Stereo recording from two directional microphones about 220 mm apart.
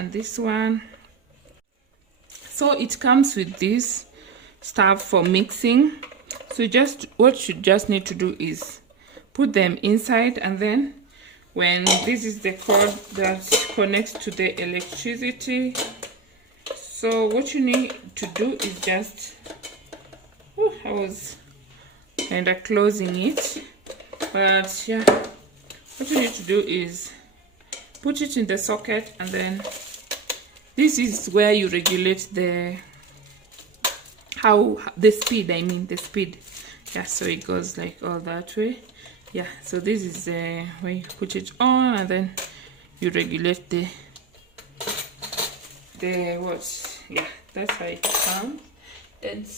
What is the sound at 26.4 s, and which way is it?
Speech, 55° right (ahead or behind).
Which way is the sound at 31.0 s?
45° right (ahead or behind).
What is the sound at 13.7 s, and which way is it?
Speech, 50° right (ahead or behind).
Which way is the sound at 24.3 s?
55° right (ahead or behind).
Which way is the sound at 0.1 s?
55° right (ahead or behind).